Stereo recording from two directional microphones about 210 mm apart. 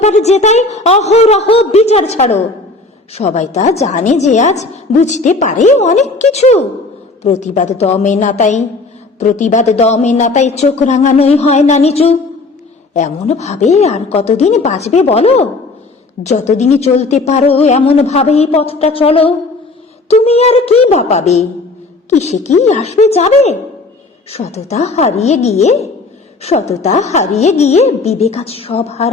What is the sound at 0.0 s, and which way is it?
A woman's voice, 30° left (ahead or behind).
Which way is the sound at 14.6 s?
30° left (ahead or behind).